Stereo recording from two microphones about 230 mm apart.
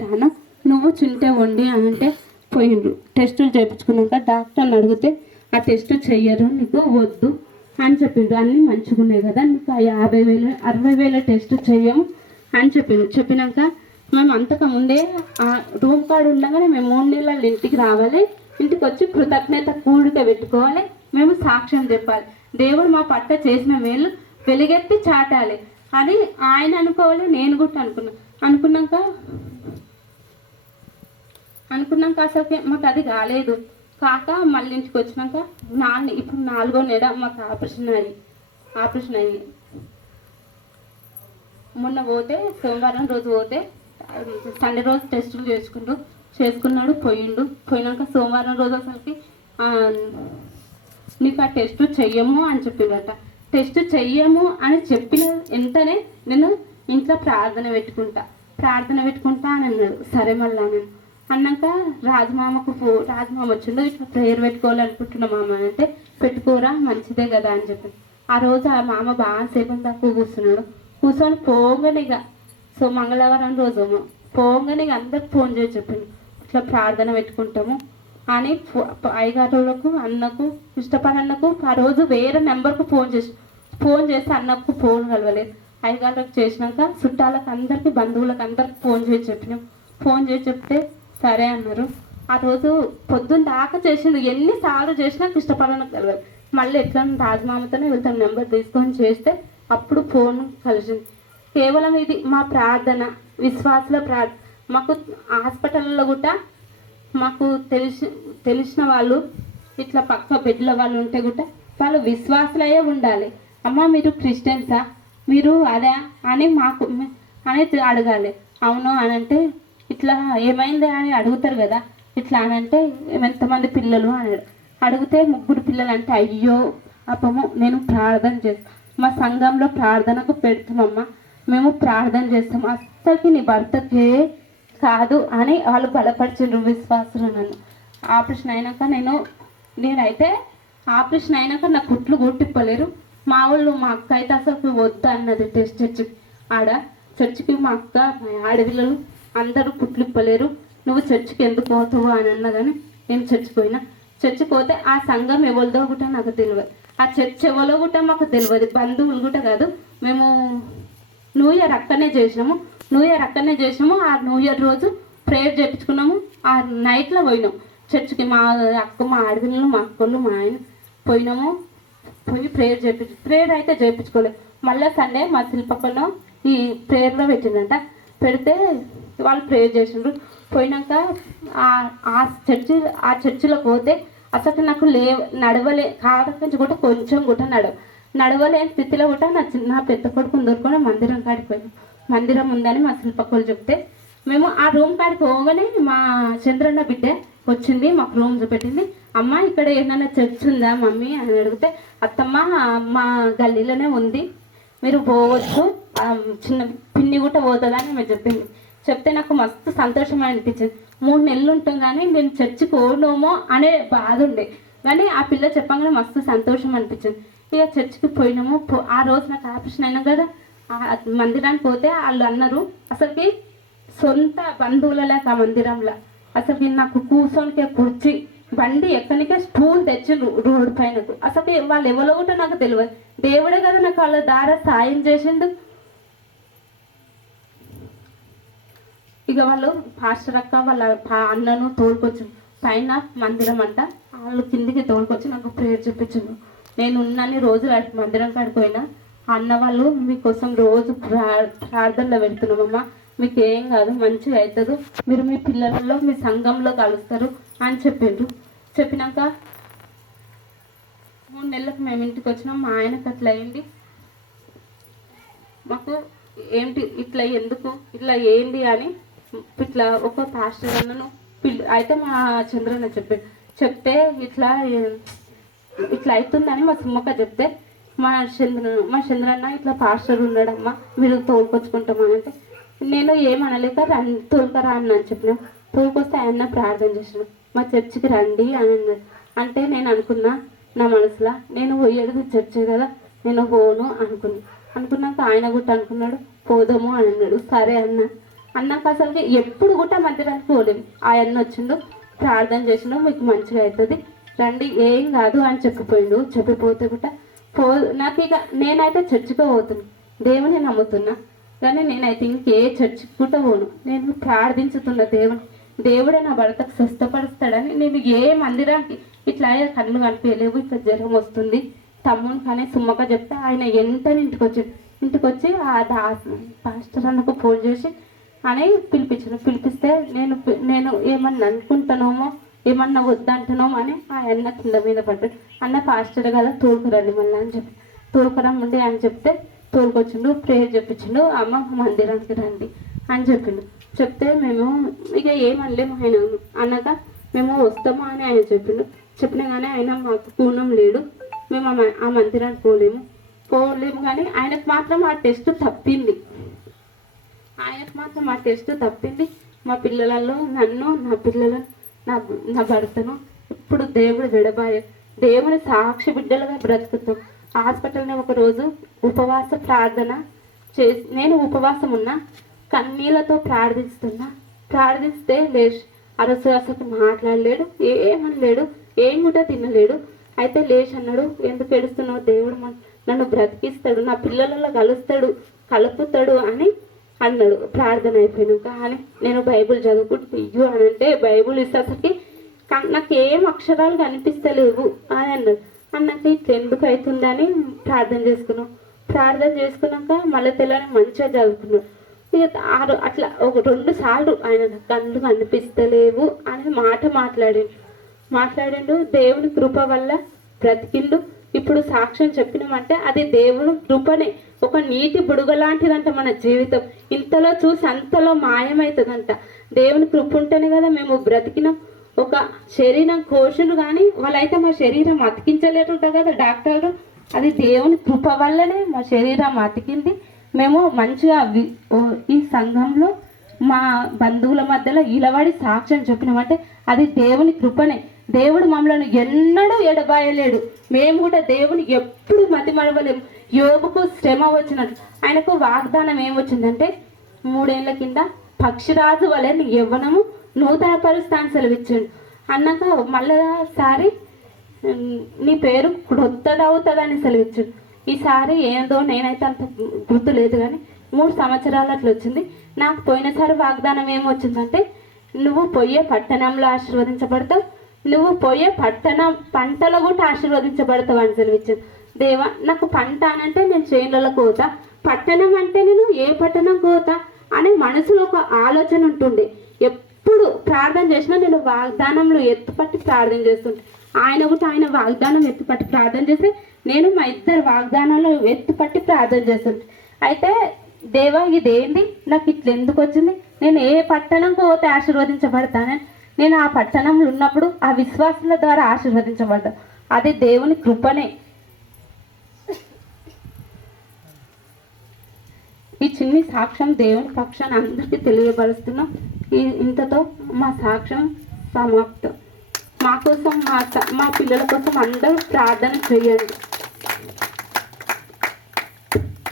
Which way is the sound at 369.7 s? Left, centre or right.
Left.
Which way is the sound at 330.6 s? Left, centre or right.
Left.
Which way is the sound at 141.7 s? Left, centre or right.
Left.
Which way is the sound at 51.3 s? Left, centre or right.
Left.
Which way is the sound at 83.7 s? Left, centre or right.
Left.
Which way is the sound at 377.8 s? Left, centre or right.
Left.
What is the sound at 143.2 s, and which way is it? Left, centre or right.
A woman's voice, left.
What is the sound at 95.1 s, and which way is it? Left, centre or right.
A woman's voice, left.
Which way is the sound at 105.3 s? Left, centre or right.
Left.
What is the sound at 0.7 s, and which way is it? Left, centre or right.
Speech, right.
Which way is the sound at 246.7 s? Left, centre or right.
Left.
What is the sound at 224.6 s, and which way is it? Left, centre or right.
A woman's voice, left.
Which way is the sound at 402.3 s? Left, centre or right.
Left.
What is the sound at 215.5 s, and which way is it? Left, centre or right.
A woman's voice, left.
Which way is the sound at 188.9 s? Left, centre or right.
Left.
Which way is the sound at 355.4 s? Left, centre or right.
Left.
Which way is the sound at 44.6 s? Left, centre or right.
Left.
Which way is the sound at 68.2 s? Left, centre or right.
Left.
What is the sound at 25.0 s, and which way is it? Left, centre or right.
A woman's voice, left.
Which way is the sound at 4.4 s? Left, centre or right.
Left.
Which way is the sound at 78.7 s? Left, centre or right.
Left.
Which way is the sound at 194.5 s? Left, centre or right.
Left.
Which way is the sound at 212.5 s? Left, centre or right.
Left.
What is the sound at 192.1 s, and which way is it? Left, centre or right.
Speech, left.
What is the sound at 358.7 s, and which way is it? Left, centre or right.
A woman's voice, left.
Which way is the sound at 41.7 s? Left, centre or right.
Left.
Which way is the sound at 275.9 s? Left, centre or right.
Left.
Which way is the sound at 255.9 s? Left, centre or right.
Left.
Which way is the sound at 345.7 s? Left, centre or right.
Left.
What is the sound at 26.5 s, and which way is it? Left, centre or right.
A woman's voice, left.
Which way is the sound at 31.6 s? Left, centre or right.
Left.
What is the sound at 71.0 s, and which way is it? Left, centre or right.
A woman's voice, left.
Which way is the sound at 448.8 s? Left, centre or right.
Left.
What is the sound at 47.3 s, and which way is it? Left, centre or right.
Speech, left.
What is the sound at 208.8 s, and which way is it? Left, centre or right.
A woman's voice, left.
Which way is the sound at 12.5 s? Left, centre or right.
Left.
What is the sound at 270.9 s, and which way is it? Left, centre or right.
A woman's voice, left.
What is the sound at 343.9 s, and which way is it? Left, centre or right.
A woman's voice, left.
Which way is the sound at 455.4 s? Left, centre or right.
Left.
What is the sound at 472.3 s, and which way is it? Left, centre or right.
A woman's voice, left.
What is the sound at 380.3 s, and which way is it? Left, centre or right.
Speech, left.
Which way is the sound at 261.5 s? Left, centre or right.
Left.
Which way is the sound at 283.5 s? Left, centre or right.
Left.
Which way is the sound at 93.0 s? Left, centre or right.
Left.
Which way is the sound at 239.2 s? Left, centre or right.
Left.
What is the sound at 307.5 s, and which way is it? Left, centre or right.
A woman's voice, left.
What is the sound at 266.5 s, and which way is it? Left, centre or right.
A woman's voice, left.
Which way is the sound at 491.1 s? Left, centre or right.
Centre.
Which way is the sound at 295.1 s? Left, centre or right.
Left.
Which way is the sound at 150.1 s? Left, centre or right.
Left.